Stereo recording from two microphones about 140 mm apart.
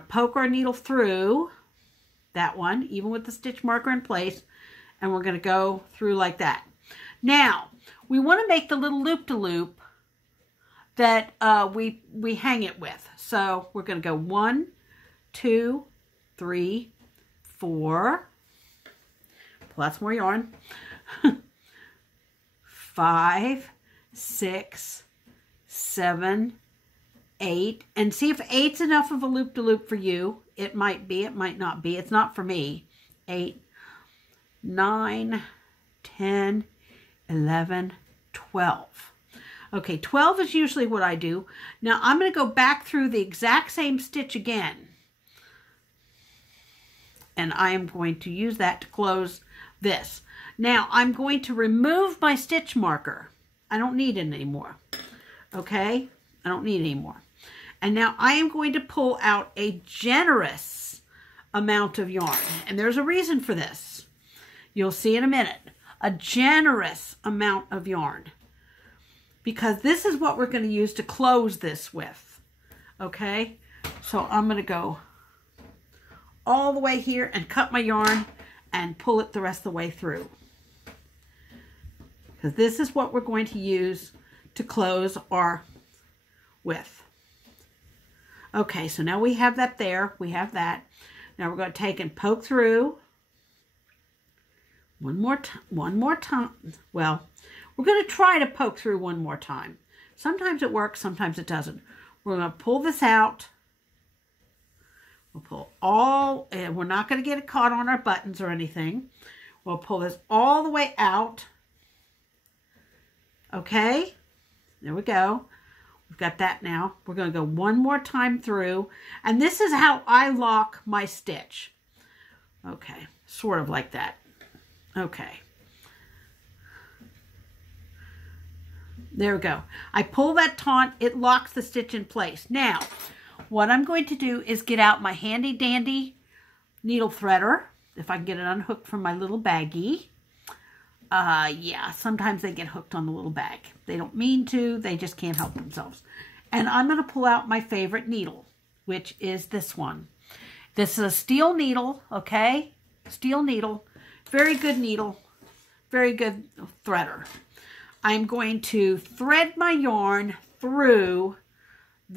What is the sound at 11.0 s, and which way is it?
Speech, 5° left (ahead or behind).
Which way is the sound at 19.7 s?
5° left (ahead or behind).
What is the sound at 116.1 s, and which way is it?
Speech, centre (ahead or behind).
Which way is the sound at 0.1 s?
Centre (ahead or behind).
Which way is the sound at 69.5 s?
Centre (ahead or behind).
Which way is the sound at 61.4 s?
5° left (ahead or behind).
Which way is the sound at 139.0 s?
10° right (ahead or behind).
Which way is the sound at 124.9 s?
Centre (ahead or behind).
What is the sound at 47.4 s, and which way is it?
Speech, centre (ahead or behind).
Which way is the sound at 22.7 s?
Centre (ahead or behind).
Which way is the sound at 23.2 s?
Centre (ahead or behind).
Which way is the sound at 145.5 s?
15° right (ahead or behind).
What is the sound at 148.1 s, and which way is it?
Speech, centre (ahead or behind).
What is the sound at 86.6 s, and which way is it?
Speech, centre (ahead or behind).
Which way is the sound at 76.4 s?
20° right (ahead or behind).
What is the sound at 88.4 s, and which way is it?
Speech, 5° right (ahead or behind).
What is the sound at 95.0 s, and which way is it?
Speech, 5° right (ahead or behind).